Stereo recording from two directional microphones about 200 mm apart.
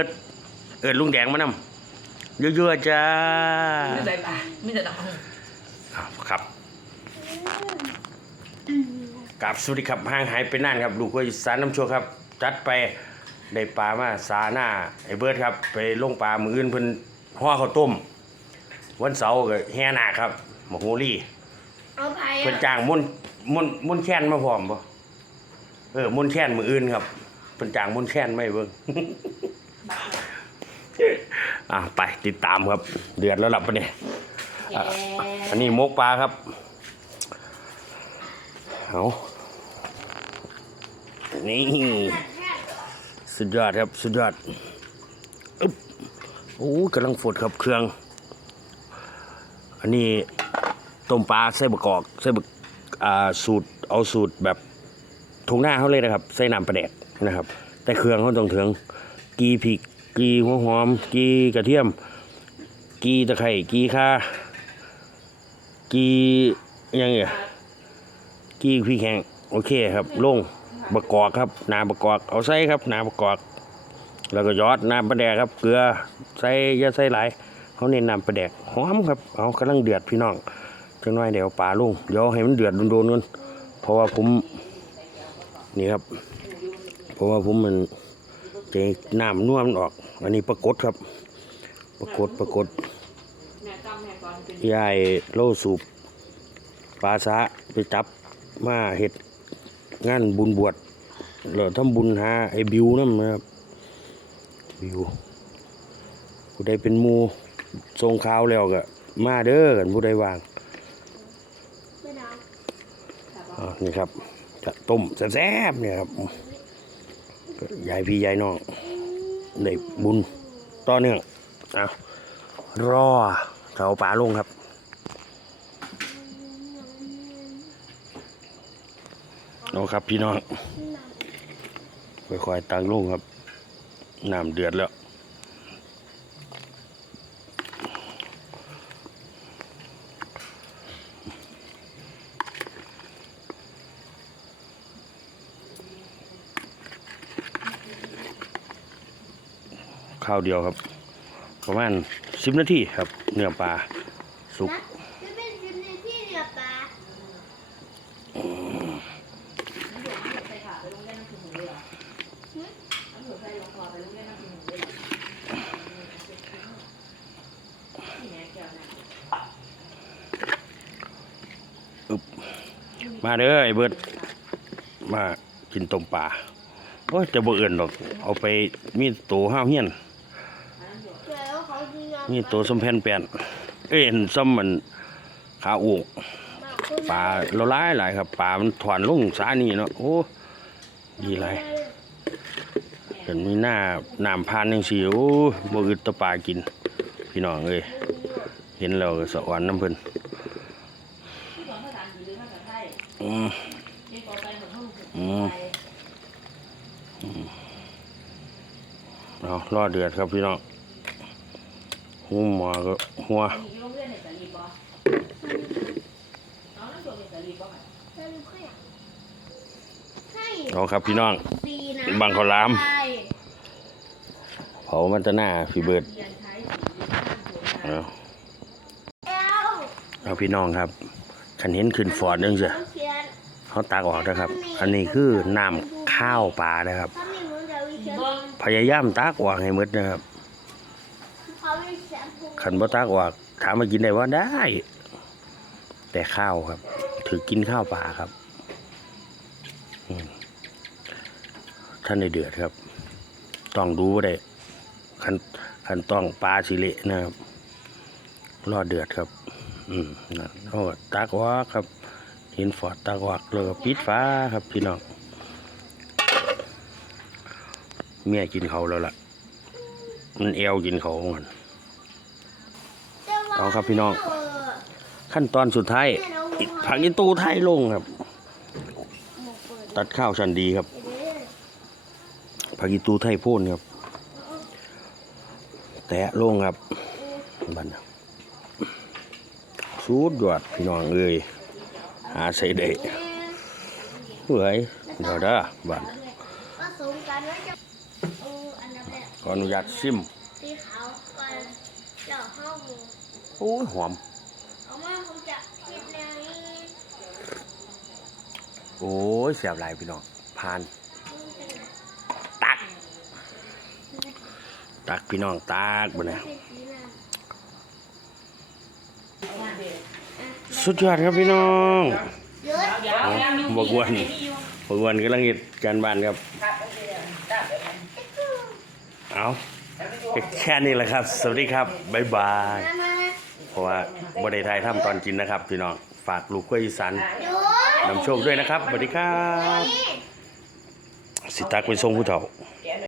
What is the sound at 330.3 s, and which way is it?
A man's voice, 10° left (ahead or behind).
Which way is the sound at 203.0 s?
Centre (ahead or behind).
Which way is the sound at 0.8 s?
15° left (ahead or behind).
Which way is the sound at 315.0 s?
5° right (ahead or behind).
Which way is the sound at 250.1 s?
35° left (ahead or behind).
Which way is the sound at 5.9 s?
10° left (ahead or behind).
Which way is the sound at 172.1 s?
Centre (ahead or behind).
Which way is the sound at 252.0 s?
25° left (ahead or behind).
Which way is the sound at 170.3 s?
5° left (ahead or behind).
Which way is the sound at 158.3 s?
5° right (ahead or behind).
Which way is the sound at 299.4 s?
35° left (ahead or behind).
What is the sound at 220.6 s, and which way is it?
Speech, 5° left (ahead or behind).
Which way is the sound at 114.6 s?
15° left (ahead or behind).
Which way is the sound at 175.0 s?
10° right (ahead or behind).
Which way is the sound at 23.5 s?
Centre (ahead or behind).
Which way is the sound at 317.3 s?
15° right (ahead or behind).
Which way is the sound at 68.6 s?
5° left (ahead or behind).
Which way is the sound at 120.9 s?
40° left (ahead or behind).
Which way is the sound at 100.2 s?
25° left (ahead or behind).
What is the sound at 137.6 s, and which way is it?
Cricket, 5° left (ahead or behind).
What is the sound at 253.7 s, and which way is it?
Speech, 30° left (ahead or behind).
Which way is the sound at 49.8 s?
10° left (ahead or behind).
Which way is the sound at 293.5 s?
15° left (ahead or behind).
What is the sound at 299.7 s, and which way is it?
Speech, 15° left (ahead or behind).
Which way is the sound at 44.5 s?
35° left (ahead or behind).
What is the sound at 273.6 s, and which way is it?
Speech, 15° right (ahead or behind).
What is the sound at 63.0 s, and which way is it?
Speech, 5° left (ahead or behind).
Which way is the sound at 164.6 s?
10° left (ahead or behind).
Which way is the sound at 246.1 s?
20° left (ahead or behind).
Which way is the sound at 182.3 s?
10° right (ahead or behind).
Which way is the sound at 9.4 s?
Centre (ahead or behind).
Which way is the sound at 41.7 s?
20° left (ahead or behind).